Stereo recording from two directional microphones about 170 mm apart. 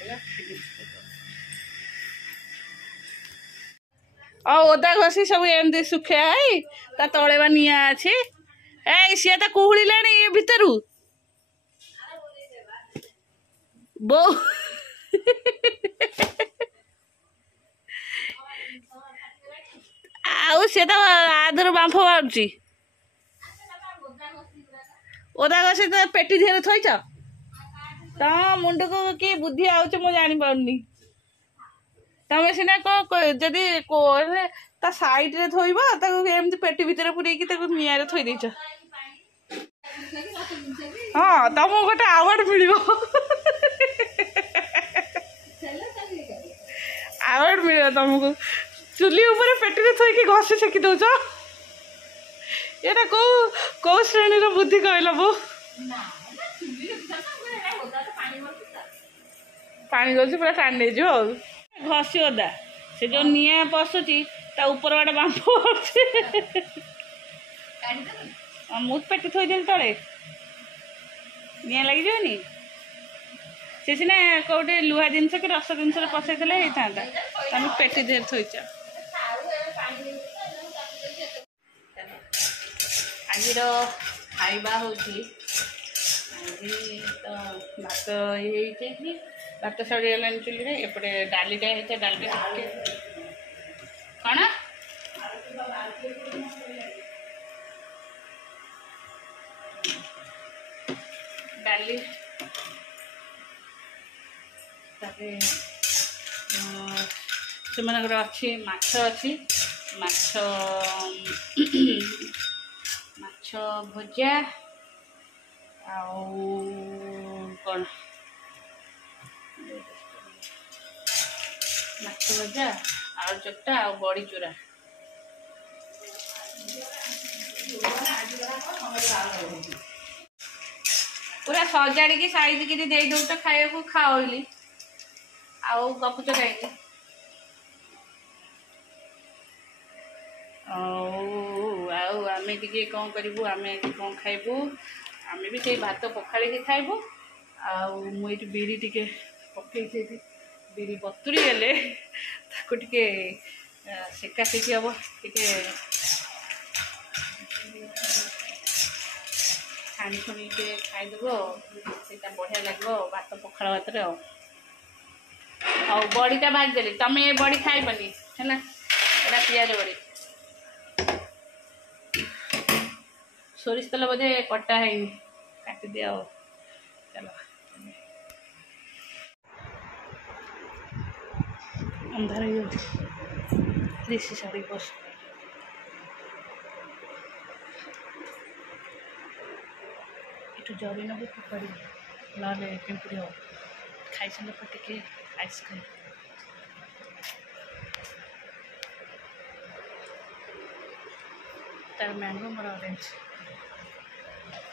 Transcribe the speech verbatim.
ଆଉ ଓଦା ଘଷି ସବୁ ଏମିତି ଶୁଖେଆ ହେଇ ତା ତଳେ ବା ନିଆଁ ଅଛି। ଏଇ ସିଏ ତ କୁହୁଳିଲାଣି ଏ ଭିତରୁ ବୋଉ ଆଉ ସେ ତ ଆଧରୁ ବାମ୍ଫ ବାହାରୁଛି। ଓଦା ଘଷି ତ ପେଟି ଧିରେ ଥୋଇଛ ତମ ମୁଣ୍ଡକୁ କି ବୁଦ୍ଧି ଆଉଛି ମୁଁ ଜାଣିପାରୁନି। ତମେ ସିନା କଣ ଯଦି ତା ସାଇଡରେ ଥୋଇବ ତାକୁ ଏମିତି ପେଟି ଭିତରେ ପୁରେଇକି ତାକୁ ନିଆଁରେ ଥୋଇ ଦେଇଛ। ହଁ ତମକୁ ଗୋଟେ ଆୱାର୍ଡ ମିଳିବ ଆୱାର୍ଡ ମିଳିବ ତମକୁ। ଚୁଲି ଉପରେ ପେଟିରେ ଥୋଇକି ଘଷି ସେକି ଦଉଛ। ଏଇଟା କୋଉ କୋଉ ଶ୍ରେଣୀର ବୁଦ୍ଧି କହିଲ ବୋଉ? ପାଣି ଗଳୁଛି ପୁରା ଟାଣି ନେଇଯିବ ଆଉ। ଘଷି ଓଦା ସେ ଯୋଉ ନିଆଁ ପଶୁଛି ତା ଉପର ବାଟେ ବାମ୍ଫ ଅଛି। ମୁଁ ପେଟି ଥୋଇଦେଲି ତଳେ ନିଆଁ ଲାଗିଯିବନି। ସେ ସିନା କୋଉଠି ଲୁହା ଜିନିଷ କି ରସ ଜିନିଷରେ ପଶେଇଥିଲେ ହେଇଥାନ୍ତା। ତମେ ପେଟି ଦେହରେ ଥୋଇଛ। ଆଜିର ଖାଇବା ହେଉଛି ଆଜି ତ ଭାତ ହେଇଯାଇଛି। ଭାତ ସରିଗଲାଣି ଚୁଲିରେ। ଏପଟେ ଡାଲିଟା ହେଇଛି। ଡାଲିଟା କ'ଣ ଡାଲି ତାପରେ ସେମାନଙ୍କର ଅଛି ମାଛ ଅଛି। ମାଛ ମାଛ ଭଜା ଆଉ କ'ଣ ମାଛ ଭଜା ଆଳୁ ଚକଟା ଆଉ ବଡ଼ି ଚୁରା। ପୁରା ସଜାଡ଼ିକି ସାଇଜିକିରି ଦେଇ ଦେଉଛ ଖାଇବାକୁ ଖାଇଲି ଆଉ ଗପୁଛ କାହିଁକି? ଆଉ ଆଉ ଆମେ ଟିକେ କ'ଣ କରିବୁ? ଆମେ ଆଜି କ'ଣ ଖାଇବୁ? ଆମେ ବି ସେଇ ଭାତ ପଖାଳିକି ଖାଇବୁ। ଆଉ ମୁଁ ଏଇଠି ବିରି ଟିକେ ପକେଇଛି। ଏଠି ବିରି ବତୁରି ଗଲେ ତାକୁ ଟିକେ ସେକା ସେକି ହେବ। ଟିକେ ଛାଣି ଛୁଣି ଟିକେ ଖାଇଦେବ। ସେଇଟା ବଢ଼ିଆ ଲାଗିବ ଭାତ ପଖାଳ ଭାତରେ ଆଉ। ଆଉ ବଡ଼ିଟା ଭାଜିଦେଲି। ତମେ ଏ ବଡ଼ି ଖାଇବନି ହେଲା। ଏଇଟା ପିଆଜ ବଡ଼ି। ସୋରିଷ ତେଲ ବୋଧେ କଟା ହେଇନି। କାଟିଦିଅ ଆଉ। ଚାଲ ଅନ୍ଧାର ହେଇଯାଉଛି। ଦେଶୀ ଶାଢ଼ୀ ବସ ଏଠୁ ଜରି ନେବୁ ଫୋପାଡ଼ି ନହେଲେ ପିମ୍ପୁଡ଼ି ହବ। ଖାଇସାରିଲା ପରେ ଟିକେ ଆଇସ୍କ୍ରିମ୍। ତାର ମ୍ୟାଙ୍ଗୋ ମୋର ଅରେଞ୍ଜ।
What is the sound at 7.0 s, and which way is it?
A woman's voice, 15° left (ahead or behind).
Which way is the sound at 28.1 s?
25° left (ahead or behind).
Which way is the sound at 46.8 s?
5° right (ahead or behind).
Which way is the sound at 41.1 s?
Centre (ahead or behind).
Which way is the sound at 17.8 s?
5° left (ahead or behind).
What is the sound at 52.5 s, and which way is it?
A woman's voice, 15° right (ahead or behind).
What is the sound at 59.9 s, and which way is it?
A woman's voice, 5° right (ahead or behind).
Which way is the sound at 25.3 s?
15° left (ahead or behind).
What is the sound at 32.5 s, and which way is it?
Speech, 5° left (ahead or behind).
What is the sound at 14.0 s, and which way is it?
Giggle, 25° left (ahead or behind).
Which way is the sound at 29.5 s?
55° left (ahead or behind).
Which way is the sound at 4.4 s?
Centre (ahead or behind).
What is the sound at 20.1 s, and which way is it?
Speech, centre (ahead or behind).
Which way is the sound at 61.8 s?
10° left (ahead or behind).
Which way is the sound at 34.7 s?
15° left (ahead or behind).